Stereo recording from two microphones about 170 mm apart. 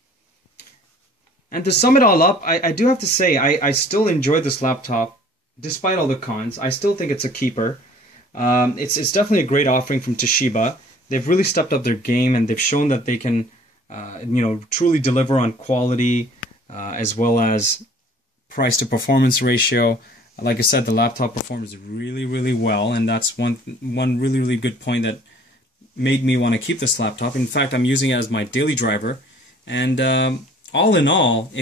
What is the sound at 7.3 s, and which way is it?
Speech, 55° left (ahead or behind).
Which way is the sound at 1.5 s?
55° left (ahead or behind).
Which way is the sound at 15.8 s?
45° left (ahead or behind).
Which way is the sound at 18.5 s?
65° left (ahead or behind).